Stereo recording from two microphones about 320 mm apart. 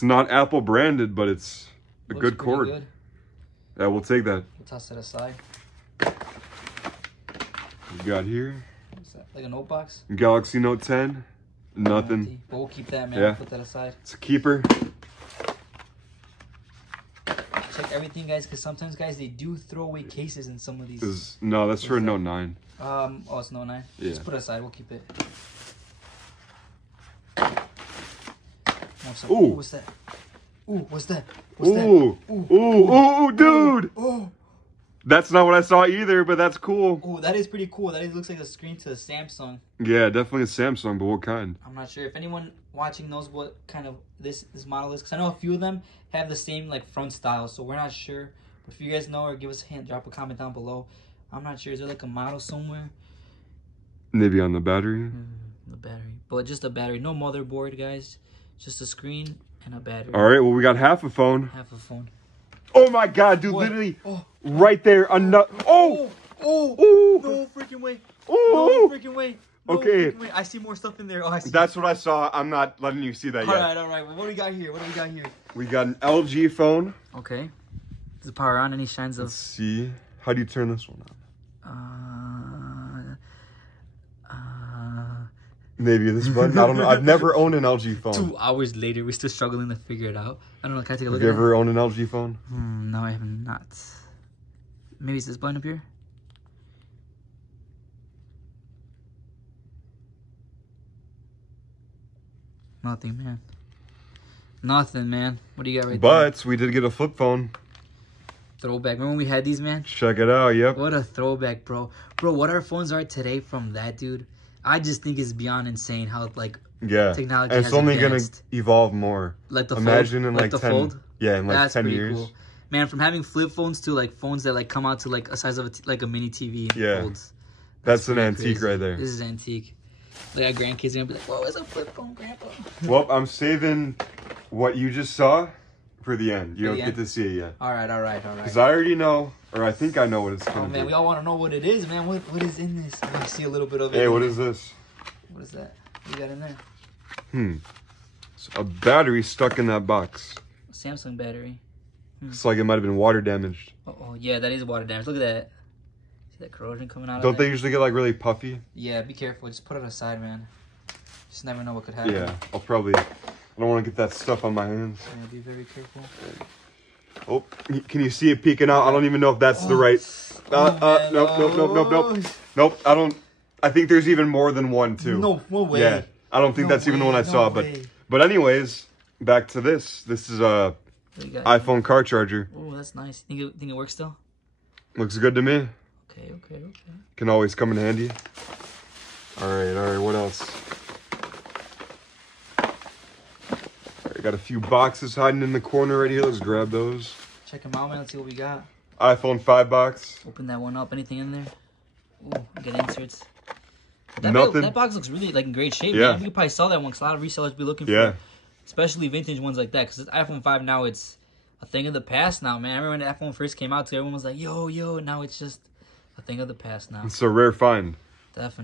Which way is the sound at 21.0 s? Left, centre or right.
Centre.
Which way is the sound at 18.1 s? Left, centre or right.
Centre.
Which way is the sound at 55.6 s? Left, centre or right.
Centre.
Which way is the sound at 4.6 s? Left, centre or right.
Centre.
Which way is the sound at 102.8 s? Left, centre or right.
Centre.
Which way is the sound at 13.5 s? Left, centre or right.
Centre.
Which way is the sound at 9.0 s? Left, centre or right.
Centre.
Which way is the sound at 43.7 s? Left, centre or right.
Centre.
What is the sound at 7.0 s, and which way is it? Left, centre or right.
Typing, centre.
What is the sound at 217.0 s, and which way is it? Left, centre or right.
Speech, centre.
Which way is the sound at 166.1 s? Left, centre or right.
Centre.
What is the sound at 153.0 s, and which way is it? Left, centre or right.
Speech, centre.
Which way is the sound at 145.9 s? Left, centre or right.
Centre.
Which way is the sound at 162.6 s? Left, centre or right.
Centre.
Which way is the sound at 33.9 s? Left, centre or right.
Centre.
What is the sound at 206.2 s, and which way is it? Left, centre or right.
Speech, centre.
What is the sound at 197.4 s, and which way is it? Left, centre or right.
Speech, centre.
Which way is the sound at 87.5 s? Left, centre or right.
Centre.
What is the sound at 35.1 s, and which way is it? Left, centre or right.
A man's voice, centre.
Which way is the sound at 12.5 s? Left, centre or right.
Centre.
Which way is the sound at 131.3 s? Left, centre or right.
Centre.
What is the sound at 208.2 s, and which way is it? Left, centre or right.
Speech, centre.